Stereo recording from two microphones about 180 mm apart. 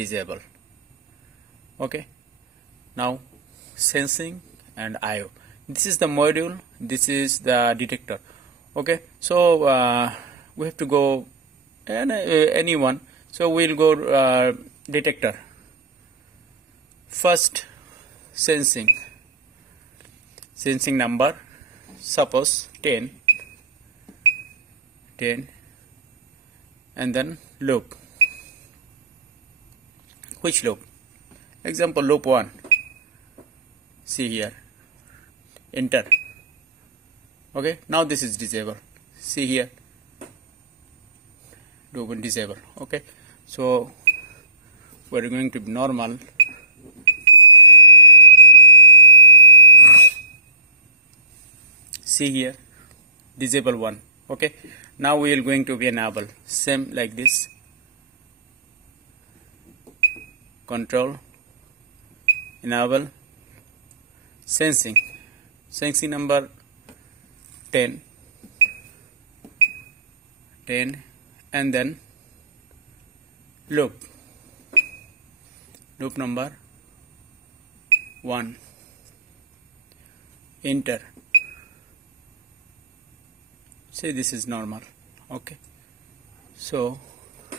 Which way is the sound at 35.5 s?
15° right (ahead or behind).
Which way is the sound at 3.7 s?
10° right (ahead or behind).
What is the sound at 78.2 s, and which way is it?
Speech, 15° right (ahead or behind).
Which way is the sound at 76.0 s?
10° right (ahead or behind).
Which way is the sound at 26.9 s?
15° right (ahead or behind).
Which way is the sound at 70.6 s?
15° right (ahead or behind).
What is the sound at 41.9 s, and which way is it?
A man's voice, 15° right (ahead or behind).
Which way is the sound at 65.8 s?
15° right (ahead or behind).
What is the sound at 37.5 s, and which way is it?
A man's voice, 15° right (ahead or behind).